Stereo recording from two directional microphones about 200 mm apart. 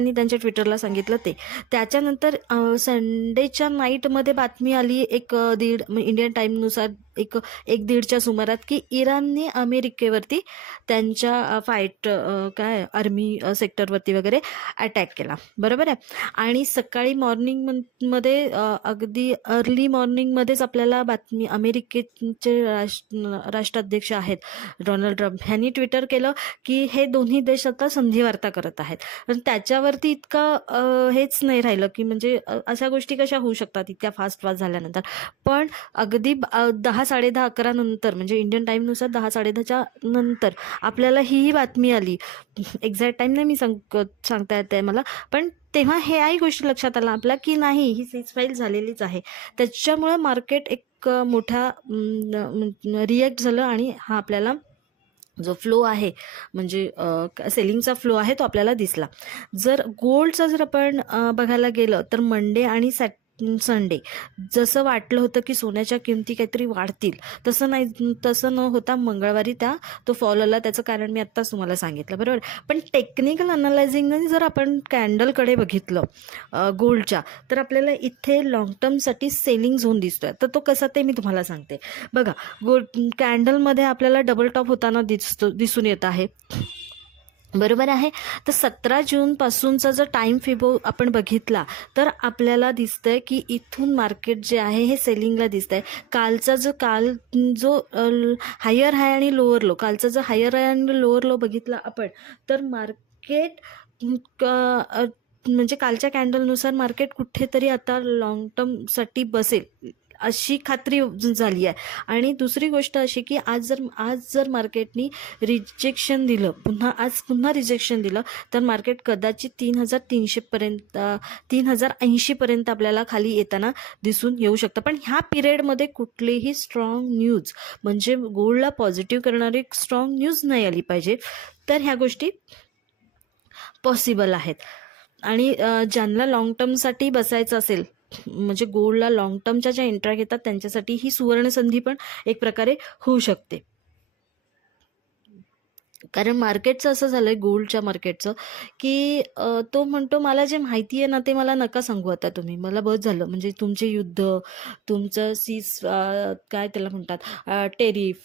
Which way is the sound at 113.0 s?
50° right (ahead or behind).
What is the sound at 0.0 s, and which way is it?
A woman's voice, 45° right (ahead or behind).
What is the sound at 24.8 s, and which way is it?
A woman's voice, 50° right (ahead or behind).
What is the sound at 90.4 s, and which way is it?
Speech, 50° right (ahead or behind).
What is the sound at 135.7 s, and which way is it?
A woman's voice, 45° right (ahead or behind).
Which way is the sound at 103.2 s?
50° right (ahead or behind).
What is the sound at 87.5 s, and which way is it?
Speech, 65° right (ahead or behind).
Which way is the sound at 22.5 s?
40° right (ahead or behind).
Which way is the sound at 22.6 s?
40° right (ahead or behind).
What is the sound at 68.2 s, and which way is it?
A woman's voice, 45° right (ahead or behind).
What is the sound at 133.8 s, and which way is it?
A woman's voice, 60° right (ahead or behind).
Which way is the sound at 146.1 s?
55° right (ahead or behind).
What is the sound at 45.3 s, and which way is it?
A woman's voice, 50° right (ahead or behind).